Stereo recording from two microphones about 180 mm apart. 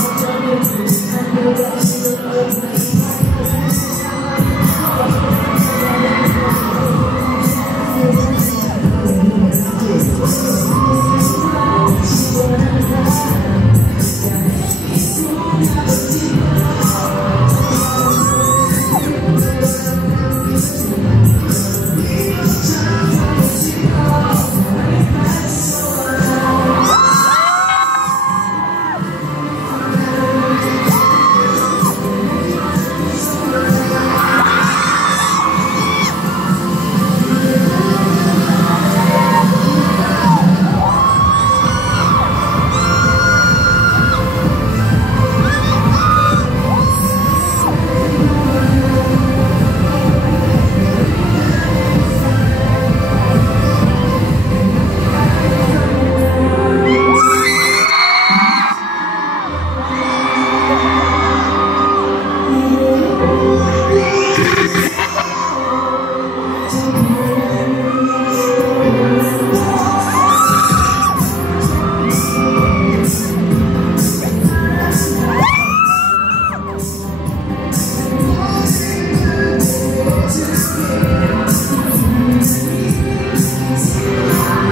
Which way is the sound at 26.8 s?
75° right (ahead or behind).